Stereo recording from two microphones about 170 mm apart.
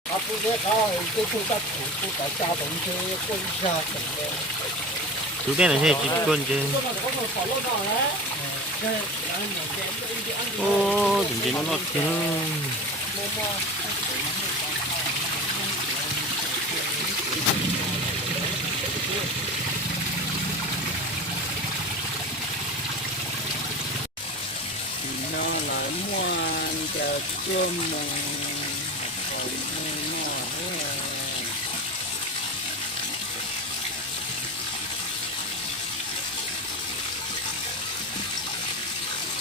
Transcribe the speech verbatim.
他直接他这就在土土在加东西滚下什么的。土边那些几滚啫。哦，點點落嘅。nó là muôn cho cơm mà còn nó thế à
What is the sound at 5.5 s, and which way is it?
Speech, 5° right (ahead or behind).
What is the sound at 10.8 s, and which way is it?
Speech, centre (ahead or behind).